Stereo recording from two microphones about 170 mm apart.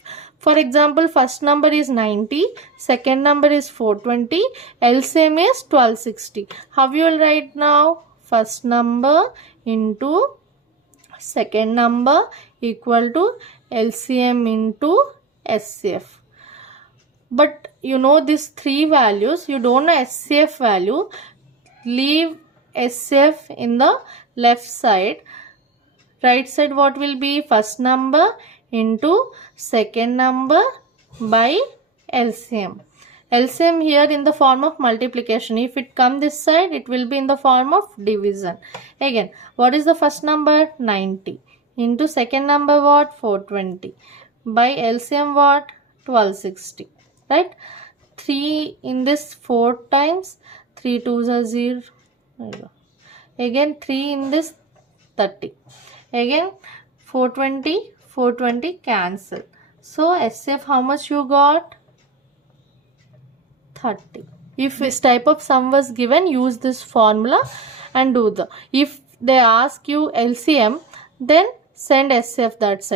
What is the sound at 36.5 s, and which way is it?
Speech, 40° right (ahead or behind).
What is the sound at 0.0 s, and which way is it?
A woman's voice, 40° right (ahead or behind).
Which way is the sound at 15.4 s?
40° right (ahead or behind).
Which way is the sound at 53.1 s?
35° right (ahead or behind).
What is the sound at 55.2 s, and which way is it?
A woman's voice, 40° right (ahead or behind).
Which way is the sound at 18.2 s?
40° right (ahead or behind).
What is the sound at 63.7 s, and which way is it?
A woman's voice, 40° right (ahead or behind).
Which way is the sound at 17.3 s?
40° right (ahead or behind).